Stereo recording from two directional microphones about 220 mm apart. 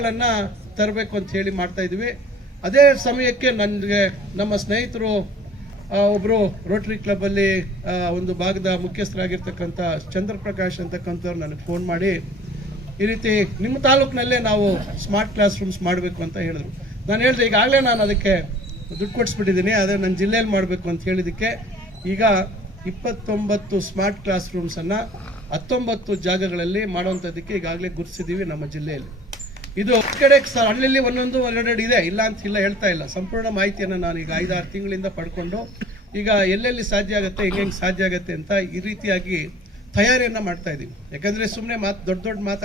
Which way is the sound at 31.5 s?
40° right (ahead or behind).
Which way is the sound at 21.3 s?
60° right (ahead or behind).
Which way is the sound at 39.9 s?
60° right (ahead or behind).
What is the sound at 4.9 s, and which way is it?
A man's voice, 60° right (ahead or behind).